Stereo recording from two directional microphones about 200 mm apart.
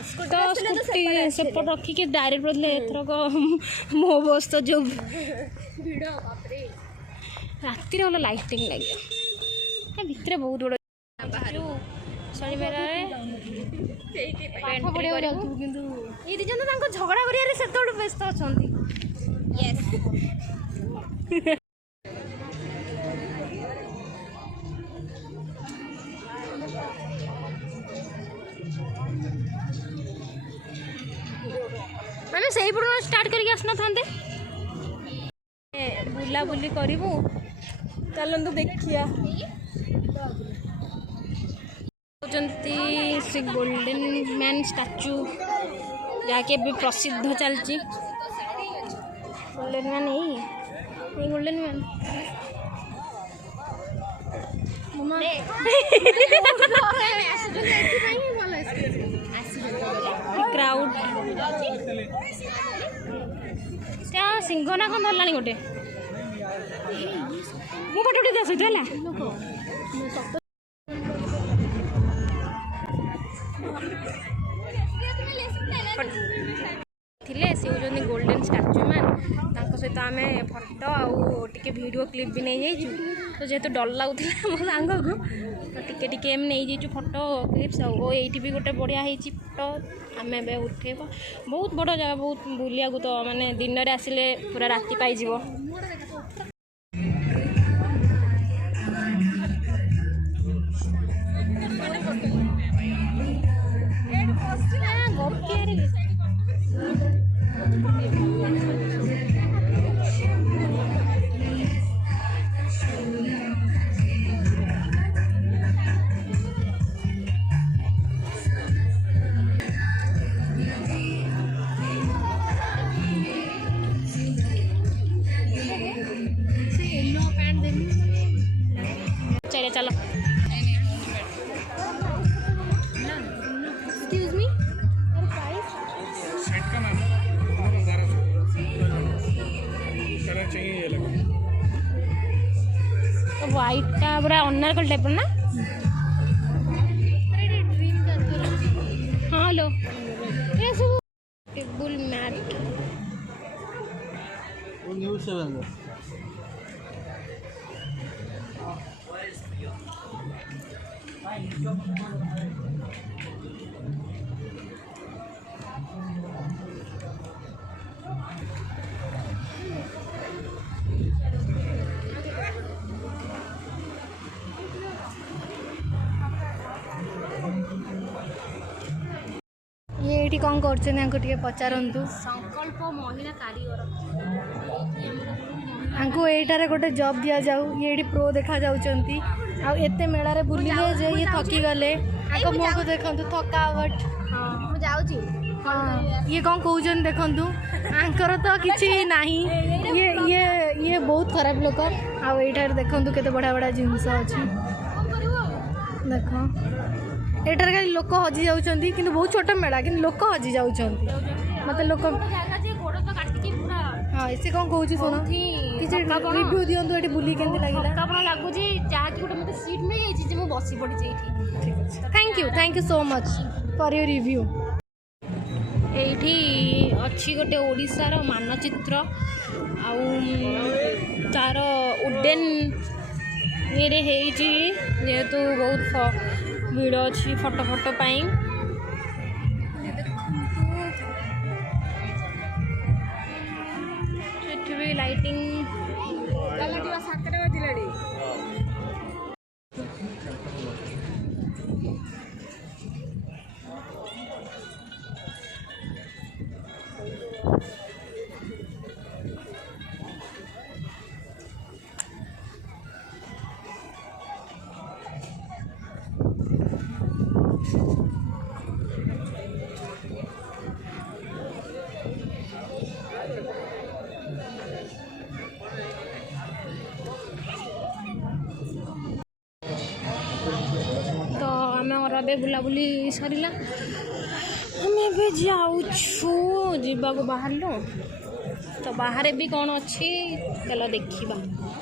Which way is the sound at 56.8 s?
Centre (ahead or behind).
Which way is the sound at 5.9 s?
55° right (ahead or behind).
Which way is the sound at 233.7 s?
30° left (ahead or behind).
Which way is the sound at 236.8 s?
30° left (ahead or behind).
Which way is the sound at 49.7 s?
15° left (ahead or behind).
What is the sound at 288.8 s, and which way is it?
A woman's voice, 10° left (ahead or behind).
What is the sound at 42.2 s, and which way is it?
Speech, 25° left (ahead or behind).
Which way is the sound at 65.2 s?
30° left (ahead or behind).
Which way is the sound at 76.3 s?
35° left (ahead or behind).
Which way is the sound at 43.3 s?
40° left (ahead or behind).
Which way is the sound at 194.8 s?
Centre (ahead or behind).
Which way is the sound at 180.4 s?
10° left (ahead or behind).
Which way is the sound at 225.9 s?
15° left (ahead or behind).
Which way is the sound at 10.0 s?
30° left (ahead or behind).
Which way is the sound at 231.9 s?
10° left (ahead or behind).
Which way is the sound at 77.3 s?
Centre (ahead or behind).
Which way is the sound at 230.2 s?
30° left (ahead or behind).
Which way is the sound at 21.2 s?
Centre (ahead or behind).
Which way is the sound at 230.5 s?
10° left (ahead or behind).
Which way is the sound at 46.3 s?
35° left (ahead or behind).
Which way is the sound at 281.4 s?
25° left (ahead or behind).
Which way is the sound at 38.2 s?
15° left (ahead or behind).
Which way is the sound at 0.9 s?
35° left (ahead or behind).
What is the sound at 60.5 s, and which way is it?
A woman's voice, 30° left (ahead or behind).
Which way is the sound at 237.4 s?
20° left (ahead or behind).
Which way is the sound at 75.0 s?
20° left (ahead or behind).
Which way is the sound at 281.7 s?
40° left (ahead or behind).